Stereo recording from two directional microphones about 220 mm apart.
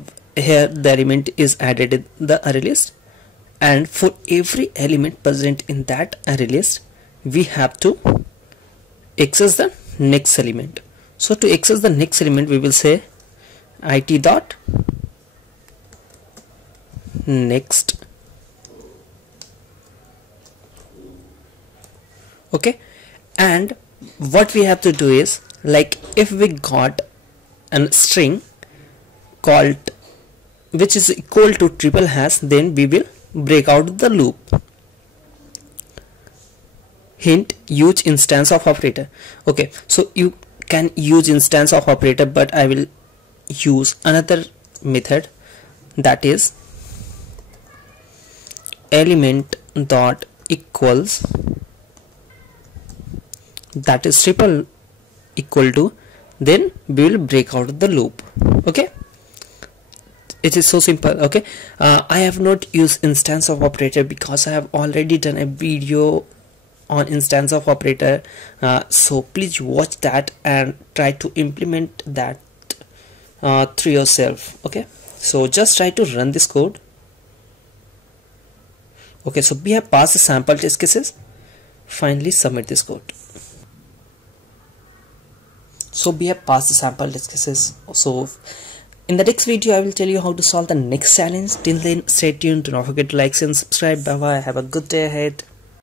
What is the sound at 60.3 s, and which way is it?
Speech, 40° left (ahead or behind).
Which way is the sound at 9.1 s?
35° left (ahead or behind).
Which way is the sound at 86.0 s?
20° left (ahead or behind).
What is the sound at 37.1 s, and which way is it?
Speech, 35° left (ahead or behind).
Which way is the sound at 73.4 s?
30° left (ahead or behind).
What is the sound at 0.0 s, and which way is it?
Speech, 35° left (ahead or behind).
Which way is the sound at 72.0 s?
30° left (ahead or behind).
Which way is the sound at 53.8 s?
35° left (ahead or behind).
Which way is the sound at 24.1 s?
35° left (ahead or behind).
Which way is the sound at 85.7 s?
10° left (ahead or behind).